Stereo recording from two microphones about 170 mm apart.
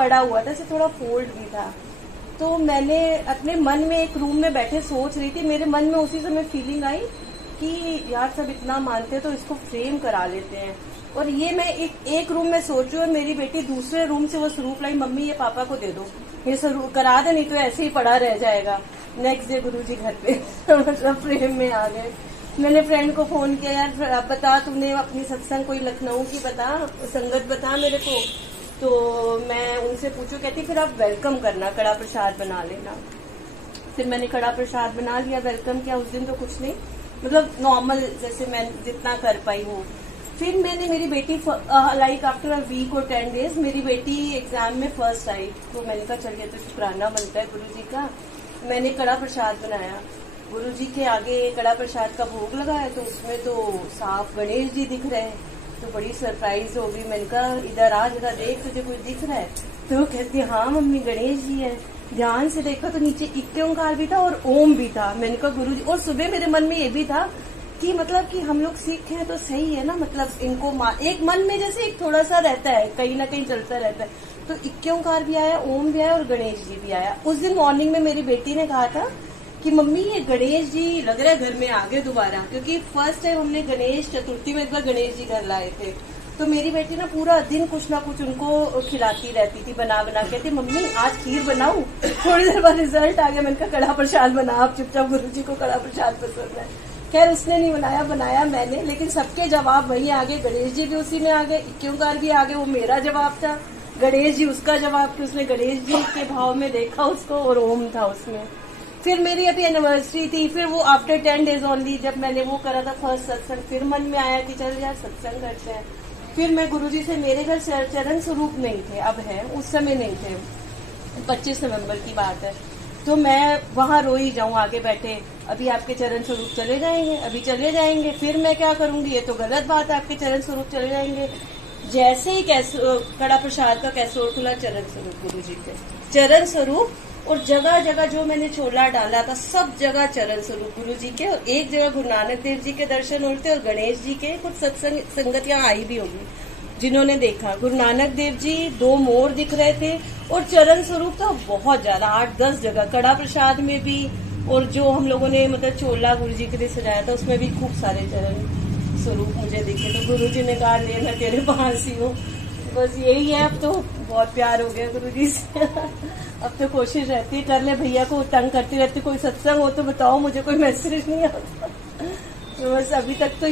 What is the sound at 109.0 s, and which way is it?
A woman's voice, 20° left (ahead or behind).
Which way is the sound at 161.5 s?
40° left (ahead or behind).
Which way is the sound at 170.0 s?
15° left (ahead or behind).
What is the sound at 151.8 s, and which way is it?
A woman's voice, 40° left (ahead or behind).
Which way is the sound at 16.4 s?
20° left (ahead or behind).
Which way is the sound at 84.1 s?
35° left (ahead or behind).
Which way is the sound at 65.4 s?
15° left (ahead or behind).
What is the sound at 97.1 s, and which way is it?
A woman's voice, 20° left (ahead or behind).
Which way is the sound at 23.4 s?
15° left (ahead or behind).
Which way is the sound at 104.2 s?
20° left (ahead or behind).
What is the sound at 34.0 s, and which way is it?
A woman's voice, 15° left (ahead or behind).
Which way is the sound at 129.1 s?
20° left (ahead or behind).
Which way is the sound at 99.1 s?
20° left (ahead or behind).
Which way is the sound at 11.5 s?
15° left (ahead or behind).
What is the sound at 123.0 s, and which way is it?
A woman's voice, 20° left (ahead or behind).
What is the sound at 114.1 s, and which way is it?
A woman's voice, 20° left (ahead or behind).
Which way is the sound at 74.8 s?
20° left (ahead or behind).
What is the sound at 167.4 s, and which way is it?
A woman's voice, 20° left (ahead or behind).